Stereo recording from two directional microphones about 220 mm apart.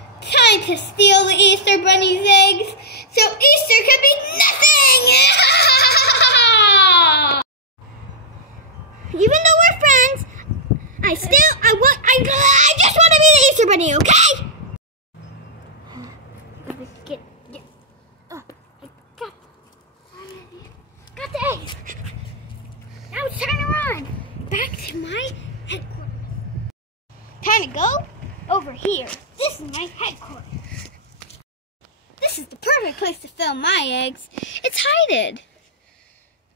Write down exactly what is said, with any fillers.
Time to steal the Easter Bunny's eggs so Easter could be nothing! Even though we're friends, I still, I want, I, I just want to be the Easter Bunny, okay? Get, get, oh, I got, got the eggs. Now it's time to run back to my headquarters. Time to go over here. This is my headquarters. This is the perfect place to film my eggs. It's hidden.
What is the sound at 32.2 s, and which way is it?
A child's voice, 45° left (ahead or behind).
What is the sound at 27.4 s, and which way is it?
Speech, 40° left (ahead or behind).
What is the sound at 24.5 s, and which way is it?
A woman's voice, 40° left (ahead or behind).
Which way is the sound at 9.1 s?
35° right (ahead or behind).